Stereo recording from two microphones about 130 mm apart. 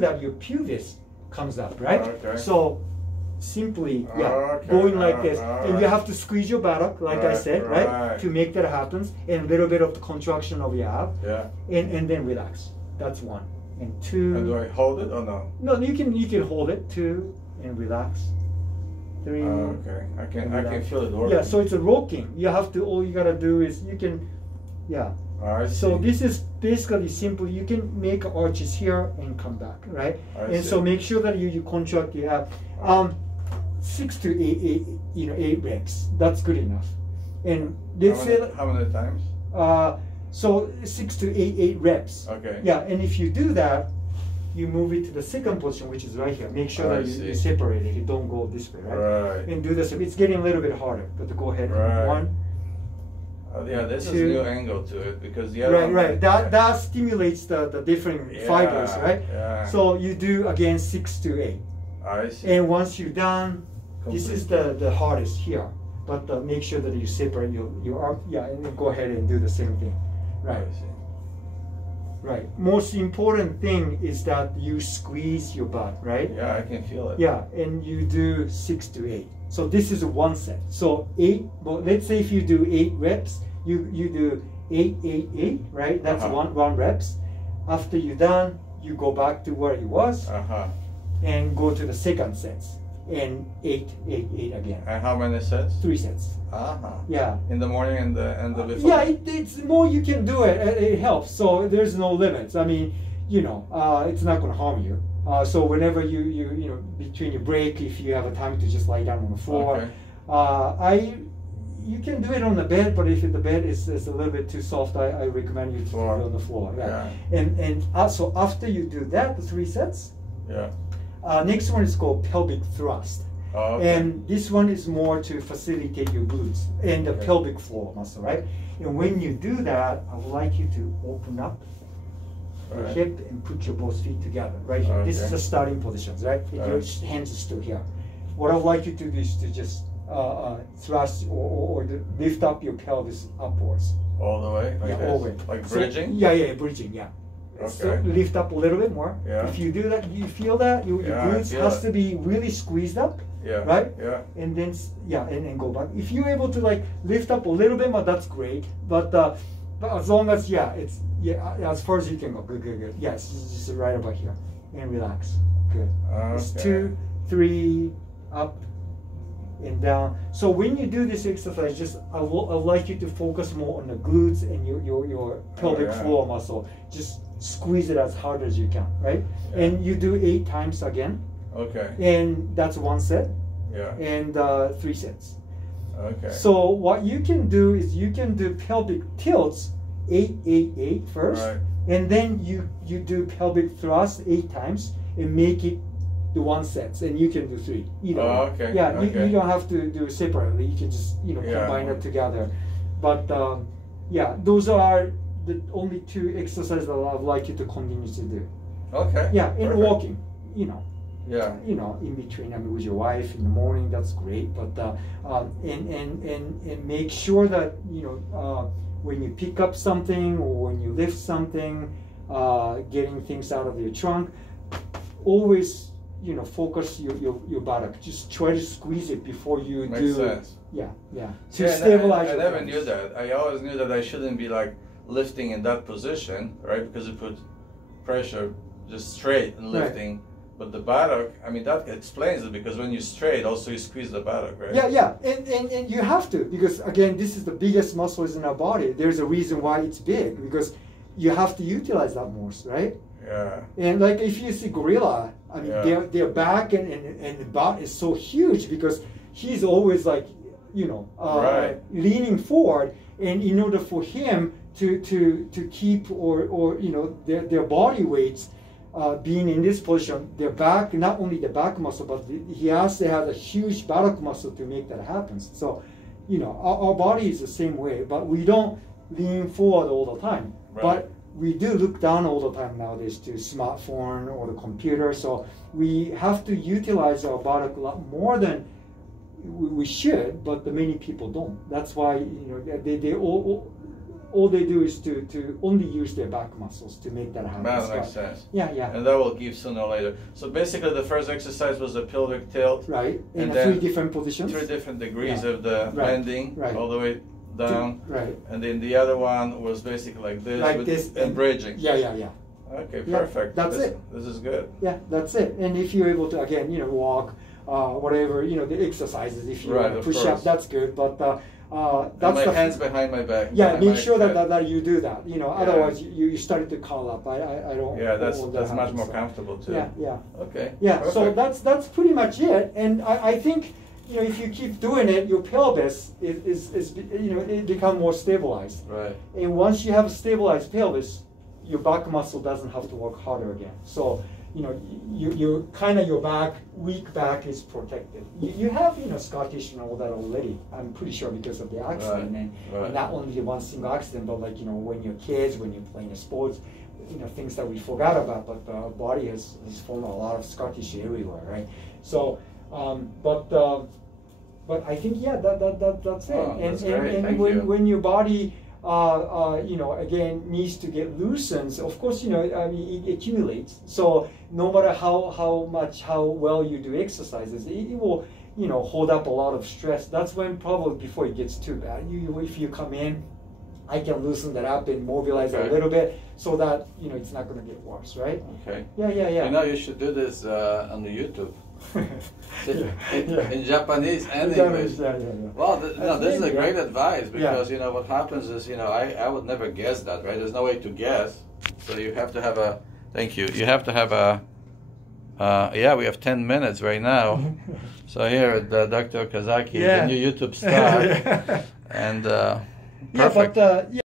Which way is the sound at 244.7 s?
35° right (ahead or behind).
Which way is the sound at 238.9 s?
Centre (ahead or behind).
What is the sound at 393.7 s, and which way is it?
Speech, 20° right (ahead or behind).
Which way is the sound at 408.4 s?
20° right (ahead or behind).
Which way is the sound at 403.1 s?
5° left (ahead or behind).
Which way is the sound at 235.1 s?
5° left (ahead or behind).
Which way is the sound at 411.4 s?
Centre (ahead or behind).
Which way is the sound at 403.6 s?
10° right (ahead or behind).